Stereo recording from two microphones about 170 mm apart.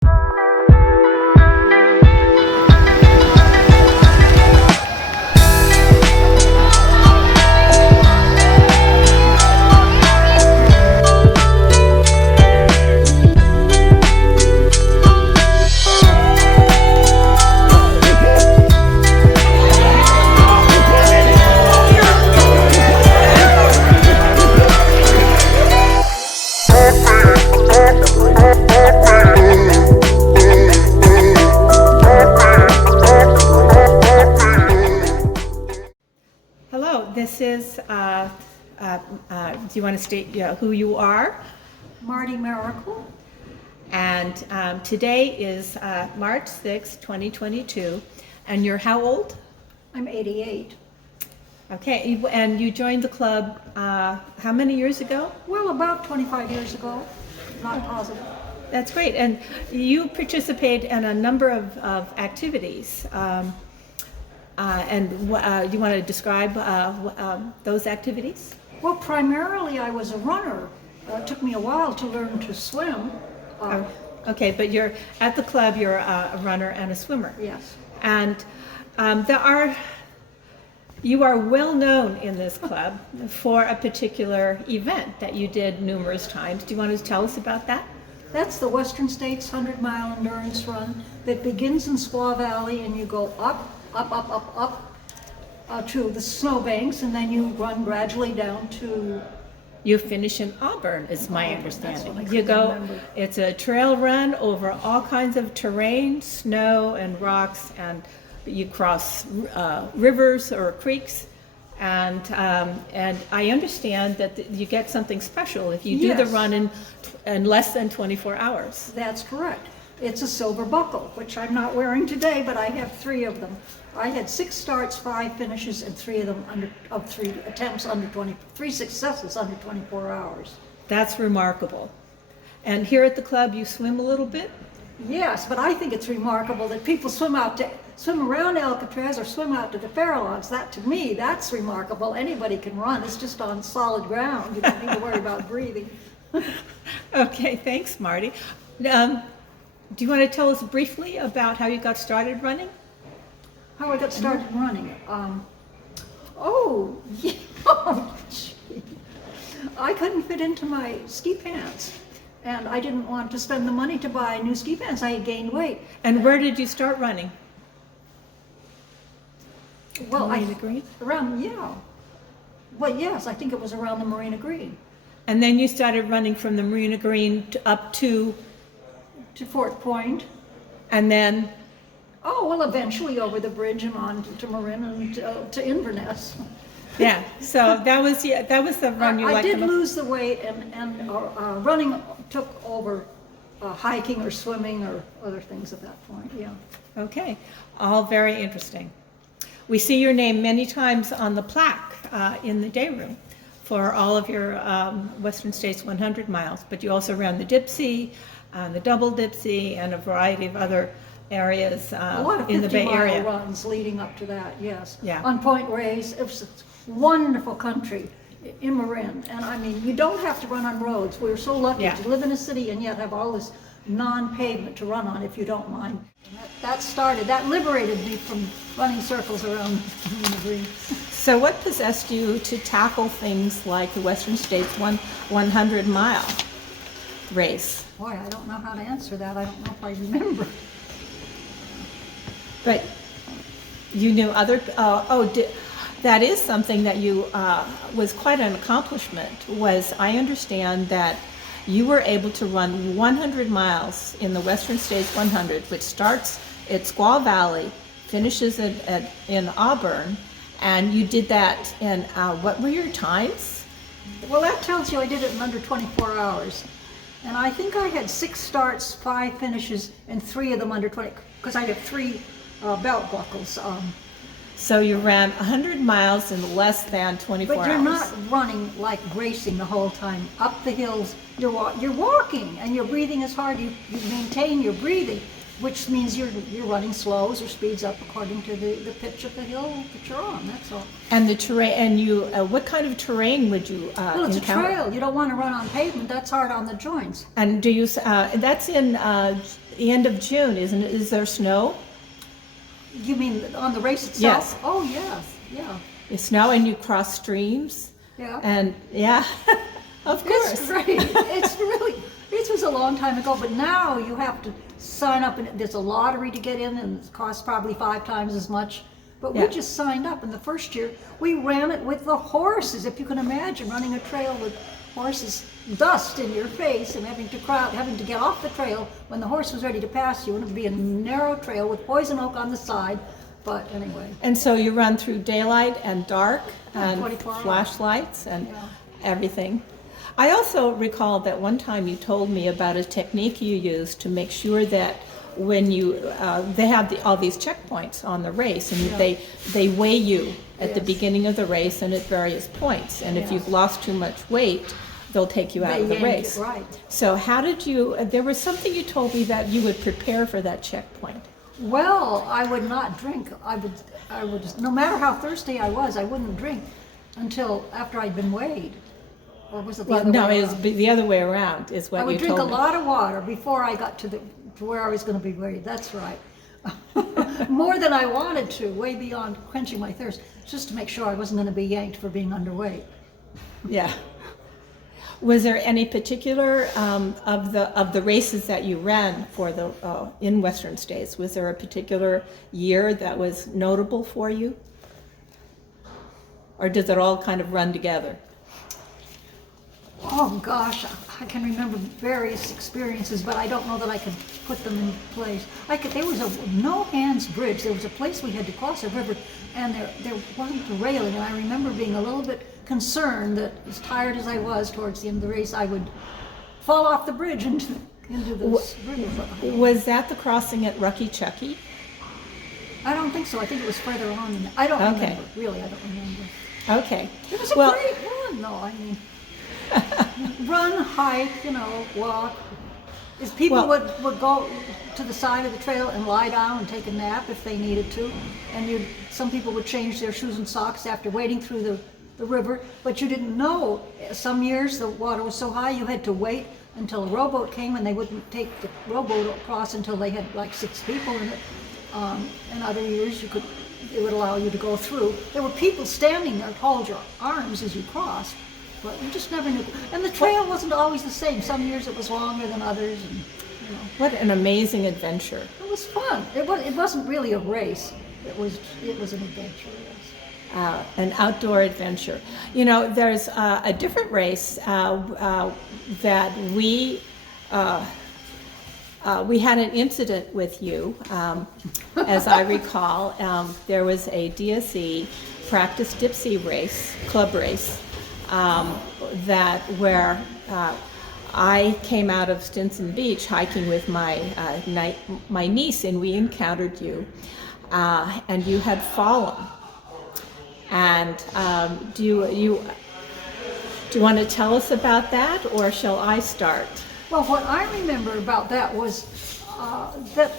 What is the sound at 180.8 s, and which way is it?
A woman's voice, 45° left (ahead or behind).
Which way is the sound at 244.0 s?
25° left (ahead or behind).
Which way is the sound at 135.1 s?
Centre (ahead or behind).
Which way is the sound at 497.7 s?
25° left (ahead or behind).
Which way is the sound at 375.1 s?
5° left (ahead or behind).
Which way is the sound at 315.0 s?
Centre (ahead or behind).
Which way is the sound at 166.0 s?
50° left (ahead or behind).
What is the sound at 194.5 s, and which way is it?
A woman's voice, 5° right (ahead or behind).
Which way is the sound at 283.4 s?
10° left (ahead or behind).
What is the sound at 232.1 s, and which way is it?
Speech, 25° left (ahead or behind).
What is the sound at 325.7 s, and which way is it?
A woman's voice, centre (ahead or behind).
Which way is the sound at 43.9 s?
55° left (ahead or behind).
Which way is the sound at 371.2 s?
30° left (ahead or behind).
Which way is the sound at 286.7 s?
5° left (ahead or behind).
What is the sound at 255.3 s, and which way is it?
A woman's voice, 30° left (ahead or behind).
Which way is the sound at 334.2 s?
30° left (ahead or behind).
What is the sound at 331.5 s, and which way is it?
A woman's voice, centre (ahead or behind).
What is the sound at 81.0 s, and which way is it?
A woman's voice, 55° left (ahead or behind).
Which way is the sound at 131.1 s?
50° left (ahead or behind).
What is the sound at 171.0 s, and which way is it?
A woman's voice, 10° left (ahead or behind).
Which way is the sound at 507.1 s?
10° left (ahead or behind).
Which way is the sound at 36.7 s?
55° left (ahead or behind).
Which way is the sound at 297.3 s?
25° left (ahead or behind).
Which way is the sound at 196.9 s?
50° left (ahead or behind).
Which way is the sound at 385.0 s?
30° left (ahead or behind).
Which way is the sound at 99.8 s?
55° left (ahead or behind).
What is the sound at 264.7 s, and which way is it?
A woman's voice, 5° left (ahead or behind).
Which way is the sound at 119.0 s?
Centre (ahead or behind).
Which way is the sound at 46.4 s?
55° left (ahead or behind).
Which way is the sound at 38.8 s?
50° left (ahead or behind).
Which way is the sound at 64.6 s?
55° left (ahead or behind).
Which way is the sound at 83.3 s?
55° left (ahead or behind).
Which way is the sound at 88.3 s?
Centre (ahead or behind).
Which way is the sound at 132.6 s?
55° left (ahead or behind).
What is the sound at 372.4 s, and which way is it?
Speech, centre (ahead or behind).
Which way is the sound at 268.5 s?
5° left (ahead or behind).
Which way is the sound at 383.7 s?
30° left (ahead or behind).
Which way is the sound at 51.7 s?
55° left (ahead or behind).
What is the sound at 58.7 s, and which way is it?
A woman's voice, 55° left (ahead or behind).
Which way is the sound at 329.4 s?
Centre (ahead or behind).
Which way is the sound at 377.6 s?
Centre (ahead or behind).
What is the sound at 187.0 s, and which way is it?
Speech, 50° left (ahead or behind).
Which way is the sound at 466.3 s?
Centre (ahead or behind).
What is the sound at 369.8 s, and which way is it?
A woman's voice, 30° left (ahead or behind).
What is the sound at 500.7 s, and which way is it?
A woman's voice, 25° left (ahead or behind).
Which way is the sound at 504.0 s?
30° left (ahead or behind).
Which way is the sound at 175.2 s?
55° left (ahead or behind).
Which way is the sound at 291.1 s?
25° left (ahead or behind).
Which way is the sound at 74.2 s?
55° left (ahead or behind).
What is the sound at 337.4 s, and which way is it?
A woman's voice, 30° left (ahead or behind).